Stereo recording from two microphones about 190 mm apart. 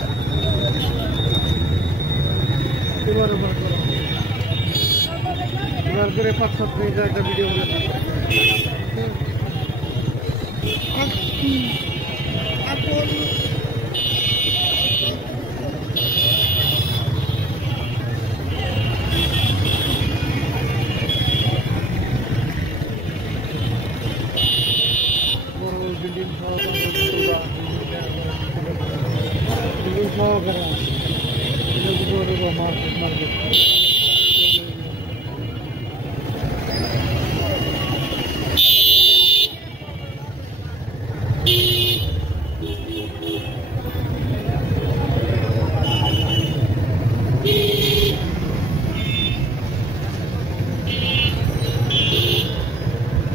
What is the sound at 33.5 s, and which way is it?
Fire alarm, 25° left (ahead or behind).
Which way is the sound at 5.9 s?
55° right (ahead or behind).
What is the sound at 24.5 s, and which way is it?
Vehicle, 40° left (ahead or behind).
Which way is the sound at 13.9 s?
45° left (ahead or behind).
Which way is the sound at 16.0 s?
50° left (ahead or behind).